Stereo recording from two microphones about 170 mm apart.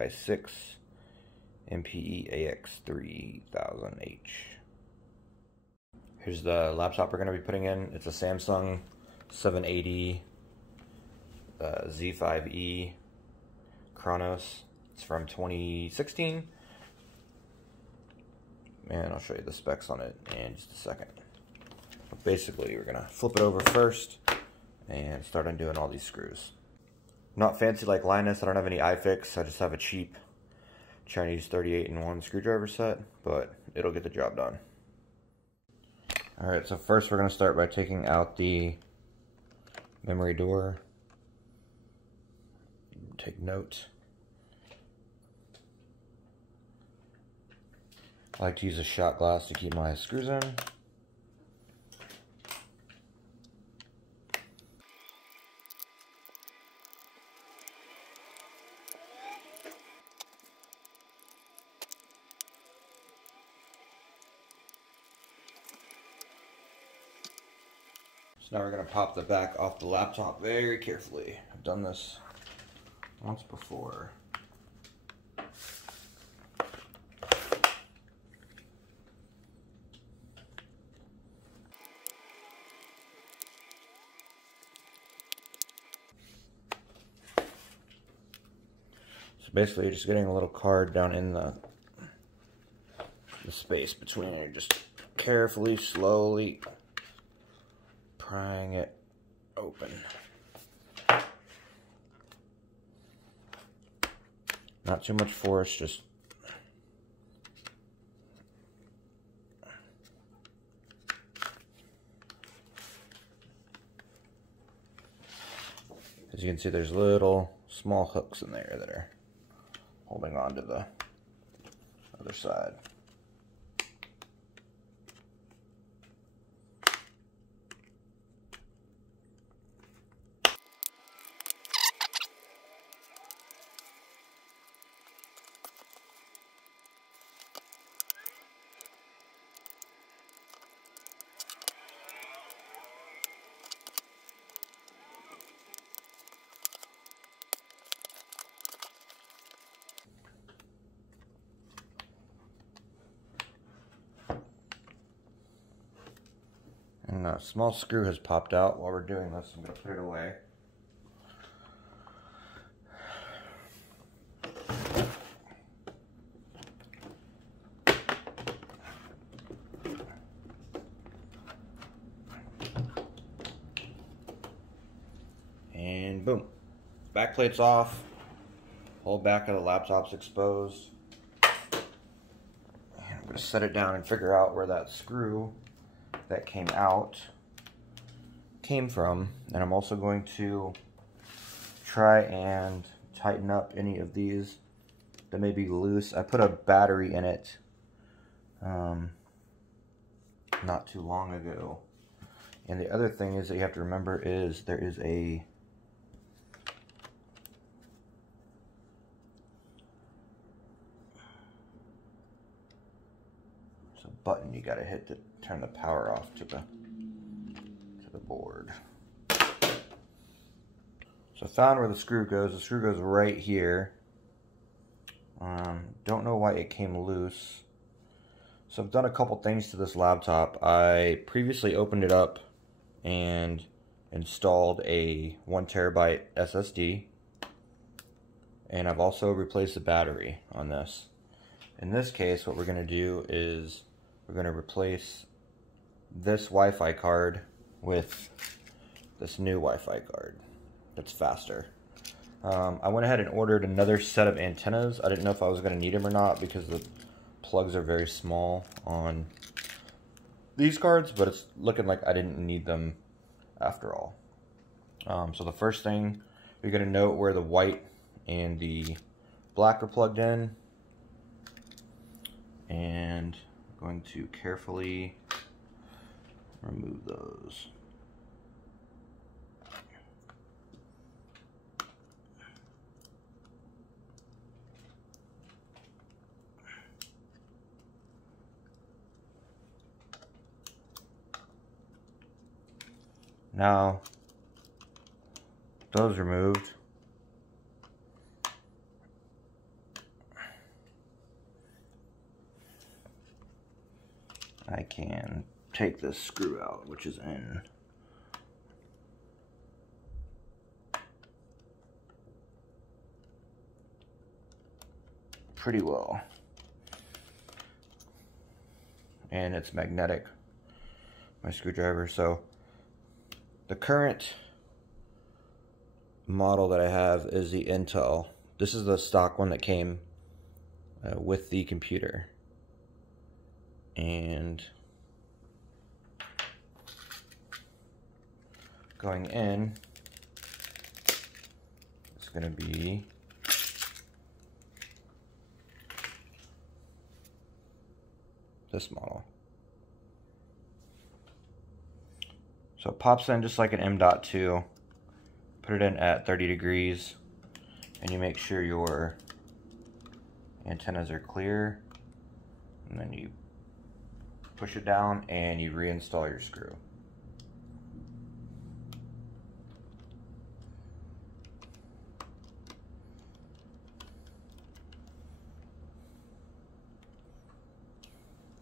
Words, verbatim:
by six M P E A X three thousand H. Here's the laptop we're going to be putting in. It's a Samsung seven eighty uh, Z five E Chronos. It's from twenty sixteen. And I'll show you the specs on it in just a second. But basically, we're going to flip it over first and start undoing all these screws. Not fancy like Linus. I don't have any iFix. I just have a cheap Chinese thirty-eight in one screwdriver set, but it'll get the job done. Alright, so first we're going to start by taking out the memory door. Take note. I like to use a shot glass to keep my screws in. Now we're going to pop the back off the laptop very carefully. I've done this once before. So basically you're just getting a little card down in the, the space between it. You're just carefully, slowly prying it open. Not too much force, just as you can see, there's little small hooks in there that are holding on to the other side. And a small screw has popped out. While we're doing this, I'm going to put it away. And boom. Back plate's off. Whole back of the laptop's exposed. And I'm going to set it down and figure out where that screw that came out came from, and I'm also going to try and tighten up any of these that may be loose. I put a battery in it, um, not too long ago. And the other thing is that you have to remember is there is a there's a button you gotta hit to turn the power off to the to the board. So I found where the screw goes. The screw goes right here. Um, don't know why it came loose. So I've done a couple things to this laptop. I previously opened it up and installed a one terabyte S S D, and I've also replaced the battery on this. In this case, what we're going to do is we're going to replace this Wi-Fi card with this new Wi-Fi card that's faster. Um, I went ahead and ordered another set of antennas. I didn't know if I was going to need them or not because the plugs are very small on these cards, but it's looking like I didn't need them after all. Um, so the first thing, you're going to note where the white and the black are plugged in, and I'm going to carefully remove those. Now, those removed, I can take this screw out, which is in pretty well, and it's magnetic, my screwdriver. So the current model that I have is the Intel. This is the stock one that came uh, with the computer. And going in, it's going to be this model. So it pops in just like an M dot two. Put it in at thirty degrees, and you make sure your antennas are clear, and then you push it down and you reinstall your screw.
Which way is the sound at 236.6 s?
20° right (ahead or behind).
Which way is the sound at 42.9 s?
30° right (ahead or behind).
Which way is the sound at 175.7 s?
50° right (ahead or behind).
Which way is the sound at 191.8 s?
15° right (ahead or behind).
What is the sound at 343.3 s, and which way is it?
Crushing, 10° left (ahead or behind).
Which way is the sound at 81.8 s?
Centre (ahead or behind).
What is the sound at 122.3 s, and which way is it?
Speech, 25° right (ahead or behind).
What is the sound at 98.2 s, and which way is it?
Speech, 30° right (ahead or behind).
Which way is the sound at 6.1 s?
5° left (ahead or behind).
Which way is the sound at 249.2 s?
25° right (ahead or behind).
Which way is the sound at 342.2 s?
20° right (ahead or behind).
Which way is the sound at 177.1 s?
45° right (ahead or behind).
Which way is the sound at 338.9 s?
20° right (ahead or behind).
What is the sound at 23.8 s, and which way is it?
Speech, 35° left (ahead or behind).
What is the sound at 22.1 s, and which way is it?
Speech, 40° left (ahead or behind).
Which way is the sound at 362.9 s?
5° left (ahead or behind).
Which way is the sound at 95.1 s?
30° right (ahead or behind).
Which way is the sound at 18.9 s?
25° left (ahead or behind).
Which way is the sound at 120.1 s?
30° right (ahead or behind).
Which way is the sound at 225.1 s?
15° right (ahead or behind).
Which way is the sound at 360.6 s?
5° left (ahead or behind).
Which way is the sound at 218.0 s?
20° right (ahead or behind).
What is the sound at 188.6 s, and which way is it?
Speech, 25° right (ahead or behind).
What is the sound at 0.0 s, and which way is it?
Speech, 10° left (ahead or behind).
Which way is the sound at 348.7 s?
35° right (ahead or behind).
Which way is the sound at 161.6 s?
15° right (ahead or behind).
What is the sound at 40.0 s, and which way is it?
Speech, 30° right (ahead or behind).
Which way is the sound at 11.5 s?
20° left (ahead or behind).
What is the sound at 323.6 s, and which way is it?
Speech, 20° right (ahead or behind).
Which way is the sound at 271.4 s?
20° right (ahead or behind).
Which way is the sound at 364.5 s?
10° right (ahead or behind).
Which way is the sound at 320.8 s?
20° right (ahead or behind).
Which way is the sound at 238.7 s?
25° right (ahead or behind).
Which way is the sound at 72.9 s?
20° right (ahead or behind).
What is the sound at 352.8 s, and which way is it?
Speech, 5° right (ahead or behind).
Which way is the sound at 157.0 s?
25° right (ahead or behind).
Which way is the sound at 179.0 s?
50° right (ahead or behind).